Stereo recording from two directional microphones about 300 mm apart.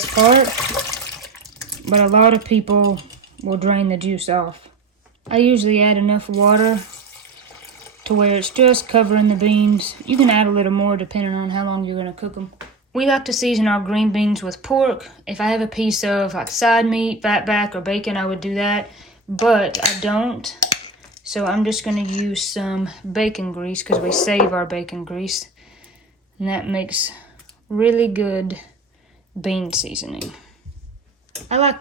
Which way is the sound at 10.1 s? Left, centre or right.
Centre.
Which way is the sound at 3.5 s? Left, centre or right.
Centre.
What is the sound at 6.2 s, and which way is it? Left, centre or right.
Speech, right.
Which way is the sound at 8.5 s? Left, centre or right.
Centre.